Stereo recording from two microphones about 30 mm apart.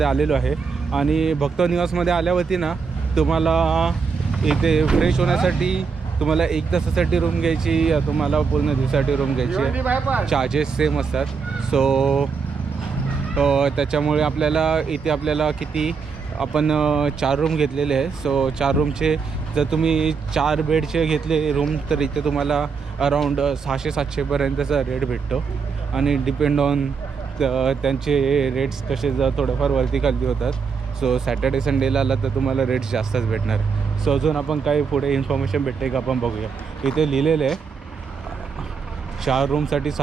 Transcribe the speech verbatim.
आलेलो आहे आणि भक्त निवासमध्ये आल्यावरती ना तुम्हाला इथे फ्रेश होण्यासाठी तुम्हाला एक तासासाठी रूम घ्यायची या तुम्हाला पूर्ण दिवसासाठी रूम घ्यायची चार्जेस सेम असतात. सो त्याच्यामुळे आपल्याला इथे आपल्याला किती आपण चार रूम घेतलेले आहे. सो चार रूमचे जर तुम्ही चार बेडचे घेतले रूम तर इथे तुम्हाला अराऊंड सहाशे सातशेपर्यंतचा रेट भेटतो आणि डिपेंड ऑन त्यांचे रेट्स कसे जर थोडंफार वरती खाली होतात. सो सॅटर्डे संडेला आला तर तुम्हाला रेट्स जास्तच भेटणार. सो अजून आपण काही पुढे इन्फॉर्मेशन भेटते का आपण बघूया. इथे लिहिलेलं आहे चार रूमसाठी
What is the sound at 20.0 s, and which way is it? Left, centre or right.
A man's voice, centre.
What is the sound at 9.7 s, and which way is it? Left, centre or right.
Speech, right.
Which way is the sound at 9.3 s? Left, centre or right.
Right.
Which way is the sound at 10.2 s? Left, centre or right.
Right.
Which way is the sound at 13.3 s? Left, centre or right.
Right.